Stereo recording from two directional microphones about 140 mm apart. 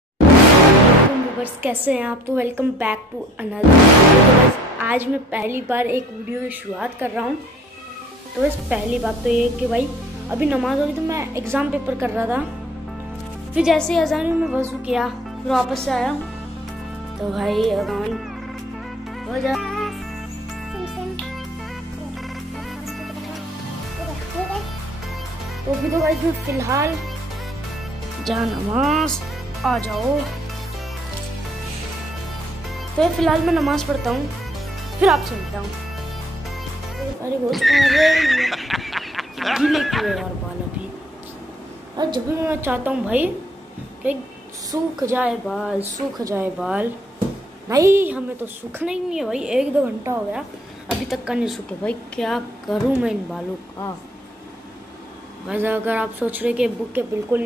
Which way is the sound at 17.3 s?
Centre (ahead or behind).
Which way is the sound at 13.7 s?
5° left (ahead or behind).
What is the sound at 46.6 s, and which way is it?
Speech, 5° right (ahead or behind).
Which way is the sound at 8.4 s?
5° right (ahead or behind).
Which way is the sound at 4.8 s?
15° right (ahead or behind).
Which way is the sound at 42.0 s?
30° right (ahead or behind).